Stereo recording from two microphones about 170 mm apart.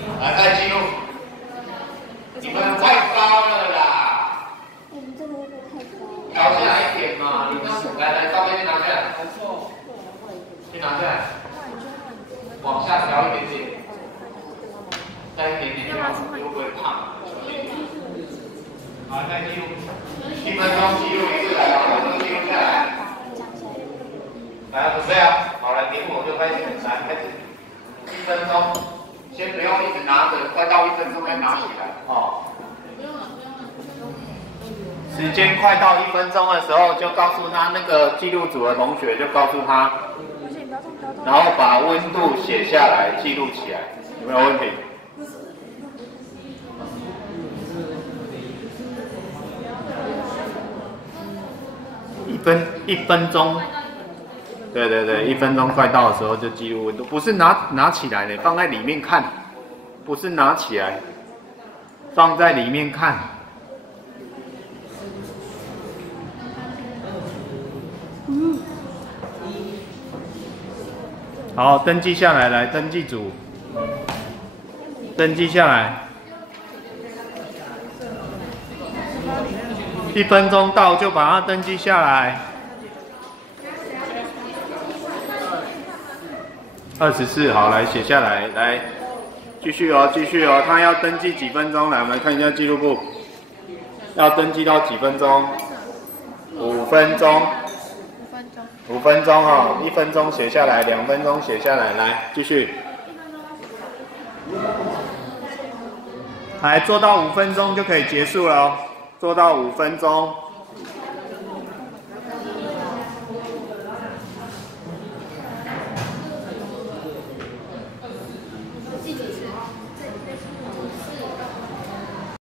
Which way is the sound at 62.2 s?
5° right (ahead or behind).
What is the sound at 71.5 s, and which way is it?
A man's voice, 10° right (ahead or behind).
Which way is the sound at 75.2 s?
5° right (ahead or behind).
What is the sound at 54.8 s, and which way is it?
A man's voice, centre (ahead or behind).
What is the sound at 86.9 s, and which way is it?
A man's voice, 10° right (ahead or behind).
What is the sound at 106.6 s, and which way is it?
A man's voice, 15° right (ahead or behind).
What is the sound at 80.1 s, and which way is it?
Speech, 5° right (ahead or behind).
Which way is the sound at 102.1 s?
25° right (ahead or behind).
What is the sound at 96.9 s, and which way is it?
A man's voice, 20° right (ahead or behind).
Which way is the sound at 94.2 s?
30° right (ahead or behind).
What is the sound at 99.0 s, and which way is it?
A man's voice, 20° right (ahead or behind).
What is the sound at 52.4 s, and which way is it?
A man's voice, 5° right (ahead or behind).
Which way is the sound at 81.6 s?
5° right (ahead or behind).